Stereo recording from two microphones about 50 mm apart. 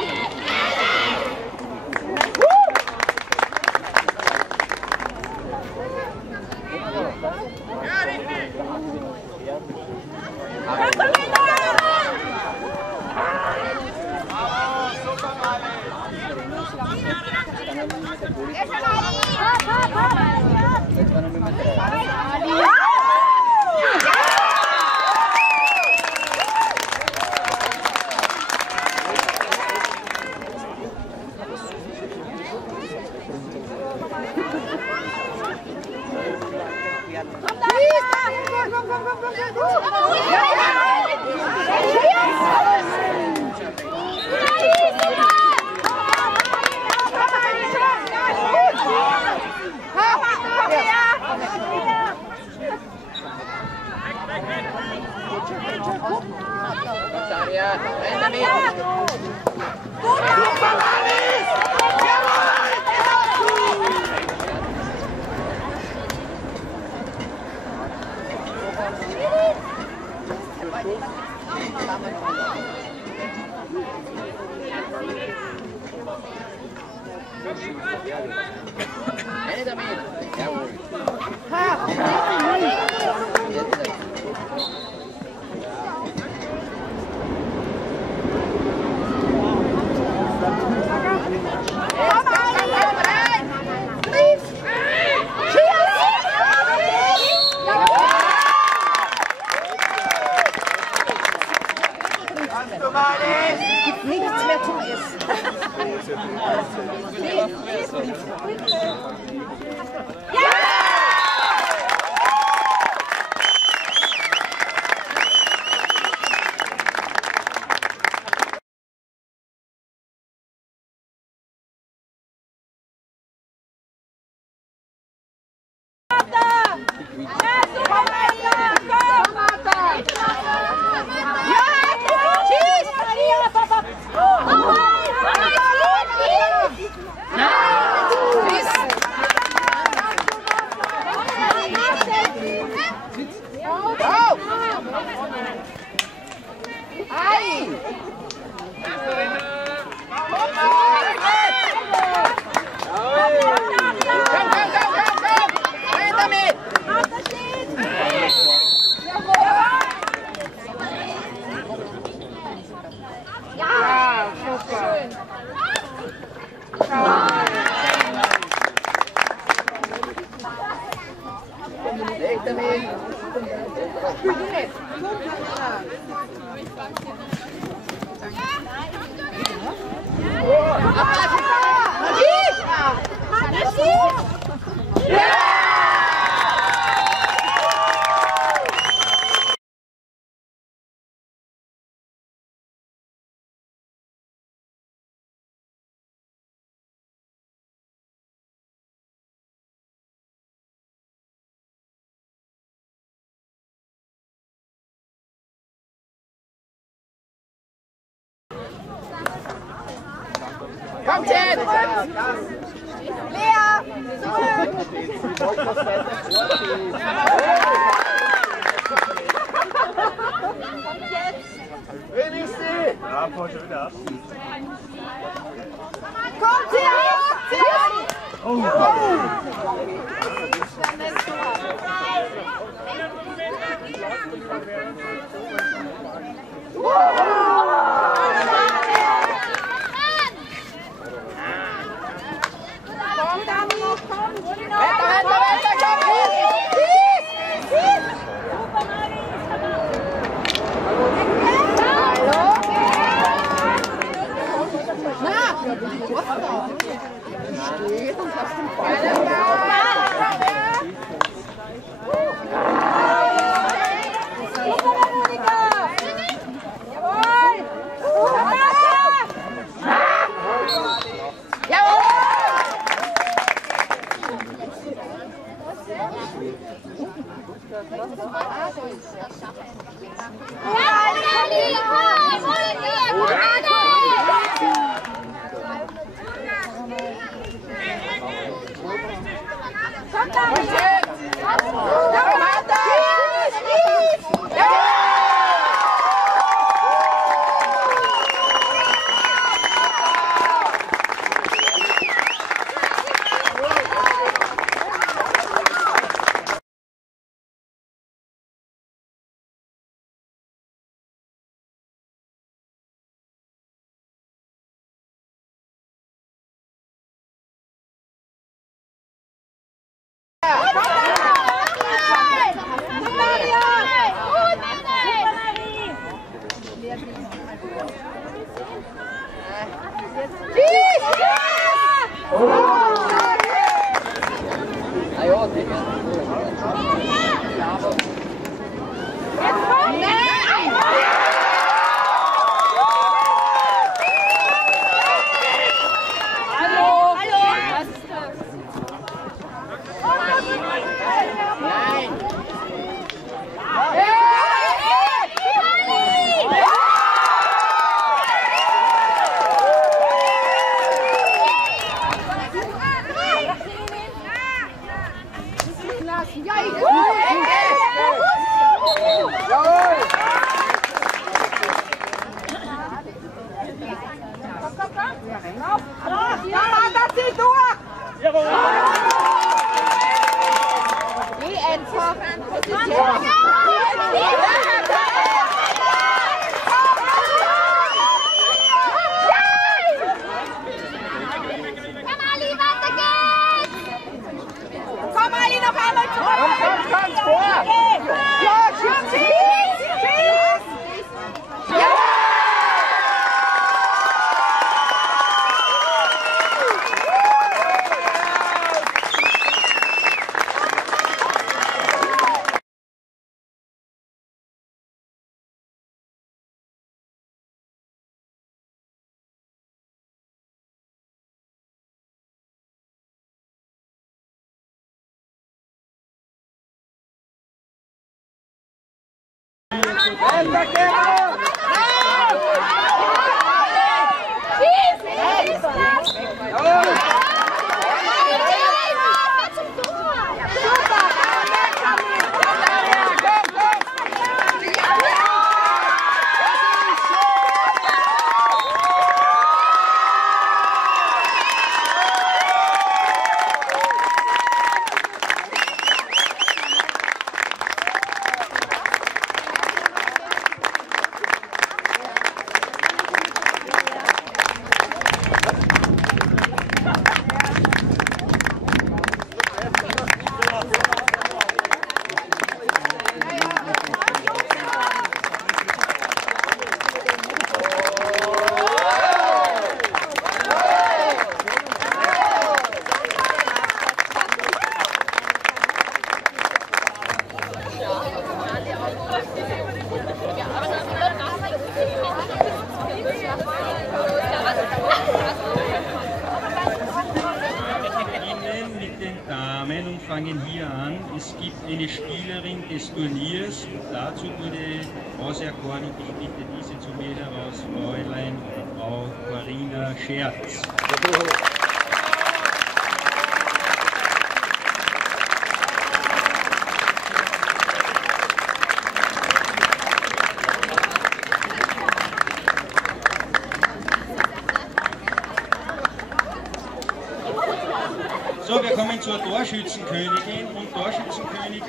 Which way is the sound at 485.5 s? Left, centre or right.
Centre.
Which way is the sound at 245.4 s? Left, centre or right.
Centre.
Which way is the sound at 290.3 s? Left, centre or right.
Centre.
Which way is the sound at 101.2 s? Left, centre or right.
Centre.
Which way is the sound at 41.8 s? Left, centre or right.
Centre.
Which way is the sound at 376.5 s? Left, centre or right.
Left.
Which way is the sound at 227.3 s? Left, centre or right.
Left.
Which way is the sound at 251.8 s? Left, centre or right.
Left.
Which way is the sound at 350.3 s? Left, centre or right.
Left.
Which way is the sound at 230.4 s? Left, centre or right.
Left.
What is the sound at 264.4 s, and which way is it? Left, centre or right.
Clapping, centre.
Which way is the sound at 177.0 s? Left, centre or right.
Centre.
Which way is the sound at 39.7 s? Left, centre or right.
Right.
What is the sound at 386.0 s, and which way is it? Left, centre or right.
Run, centre.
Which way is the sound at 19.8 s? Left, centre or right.
Centre.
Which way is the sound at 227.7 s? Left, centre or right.
Centre.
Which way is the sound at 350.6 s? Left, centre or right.
Centre.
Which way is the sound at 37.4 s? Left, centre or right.
Centre.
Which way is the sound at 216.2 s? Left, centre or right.
Centre.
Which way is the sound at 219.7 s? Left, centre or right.
Left.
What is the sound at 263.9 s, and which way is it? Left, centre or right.
Chatter, centre.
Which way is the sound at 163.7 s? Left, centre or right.
Right.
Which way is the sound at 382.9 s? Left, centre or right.
Centre.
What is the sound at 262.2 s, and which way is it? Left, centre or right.
Wild animals, right.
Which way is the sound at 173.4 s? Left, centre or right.
Centre.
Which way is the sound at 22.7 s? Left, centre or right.
Centre.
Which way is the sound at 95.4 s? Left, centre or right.
Centre.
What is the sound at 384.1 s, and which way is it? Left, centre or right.
Chatter, right.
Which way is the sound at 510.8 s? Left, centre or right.
Centre.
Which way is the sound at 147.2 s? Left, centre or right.
Centre.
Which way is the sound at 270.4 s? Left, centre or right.
Right.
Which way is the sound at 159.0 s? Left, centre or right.
Centre.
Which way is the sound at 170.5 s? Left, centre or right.
Left.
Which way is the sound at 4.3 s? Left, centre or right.
Right.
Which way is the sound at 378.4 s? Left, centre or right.
Centre.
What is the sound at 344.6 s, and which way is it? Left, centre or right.
Run, centre.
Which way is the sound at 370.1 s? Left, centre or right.
Right.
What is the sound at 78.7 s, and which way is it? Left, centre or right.
Speech, centre.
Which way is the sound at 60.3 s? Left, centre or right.
Centre.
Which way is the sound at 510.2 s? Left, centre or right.
Centre.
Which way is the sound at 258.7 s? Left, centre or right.
Right.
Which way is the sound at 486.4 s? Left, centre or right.
Centre.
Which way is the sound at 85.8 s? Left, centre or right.
Right.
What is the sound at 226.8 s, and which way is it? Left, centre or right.
A man's voice, left.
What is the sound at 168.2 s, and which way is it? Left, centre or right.
Applause, centre.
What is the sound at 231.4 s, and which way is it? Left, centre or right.
Run, centre.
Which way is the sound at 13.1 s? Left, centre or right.
Centre.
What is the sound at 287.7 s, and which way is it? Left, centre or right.
Chatter, centre.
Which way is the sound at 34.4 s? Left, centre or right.
Centre.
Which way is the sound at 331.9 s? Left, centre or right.
Right.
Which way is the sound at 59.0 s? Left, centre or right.
Centre.